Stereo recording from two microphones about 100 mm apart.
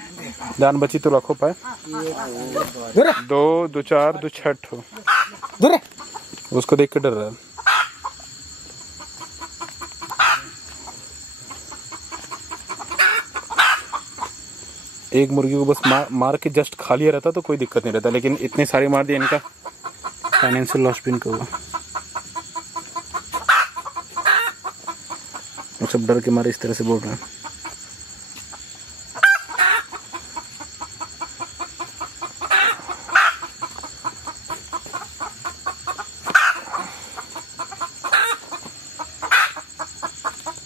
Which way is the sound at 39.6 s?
45° right (ahead or behind).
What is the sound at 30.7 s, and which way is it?
Chicken, 90° right.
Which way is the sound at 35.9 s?
Centre (ahead or behind).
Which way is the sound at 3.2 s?
5° left (ahead or behind).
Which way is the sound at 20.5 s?
20° right (ahead or behind).